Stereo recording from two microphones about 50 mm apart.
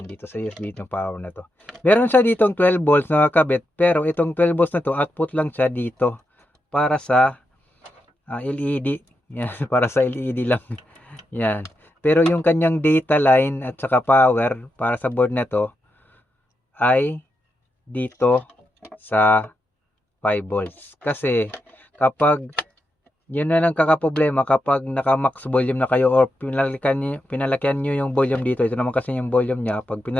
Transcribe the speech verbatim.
dito sa U S B itong power na to. Meron siya ditong twelve volts na kakabit, pero itong twelve volts na to output lang siya dito para sa uh, L E D. Yan, para sa L E D lang. Yan. Pero yung kanyang data line at saka power para sa board na to ay dito sa five volts. Kasi kapag yun na lang kakaproblema kapag naka max volume na kayo or pinalakihan nyo, pinalakihan nyo yung volume dito. Ito naman kasi yung volume niya. Pag pinalakihan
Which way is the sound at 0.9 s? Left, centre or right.
Left.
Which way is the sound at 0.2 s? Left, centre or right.
Left.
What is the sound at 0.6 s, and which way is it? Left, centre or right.
Speech, left.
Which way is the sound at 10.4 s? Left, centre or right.
Left.